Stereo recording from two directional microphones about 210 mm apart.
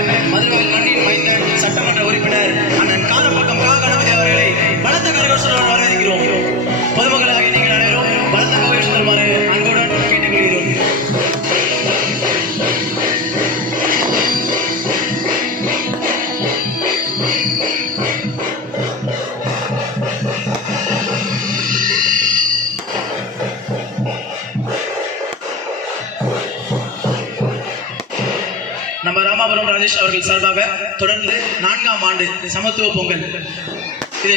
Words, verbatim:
மதுரையில் மண்ணின் மைந்தன் சட்டமன்ற உறுப்பினர் அண்ணன் காரப்பக்கம் கா கணபதி அவர்களை பலத்த கரகோஷத்துடன் வரவேற்கிறோம். பொதுமக்களாக நீங்கள் அனைவரும் பலத்த கரகோஷம் தருமாறு அன்புடன் கேட்டுக்கொள்கிறோம். நம்ம ராமாபுரம் ராஜேஷ் அவர்கள் சார்பாக தொடர்ந்து நான்காம் ஆண்டு சமத்துவ பொங்கல்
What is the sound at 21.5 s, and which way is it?
Music, 40° right (ahead or behind).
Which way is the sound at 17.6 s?
40° right (ahead or behind).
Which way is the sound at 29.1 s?
40° right (ahead or behind).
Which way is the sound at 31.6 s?
40° right (ahead or behind).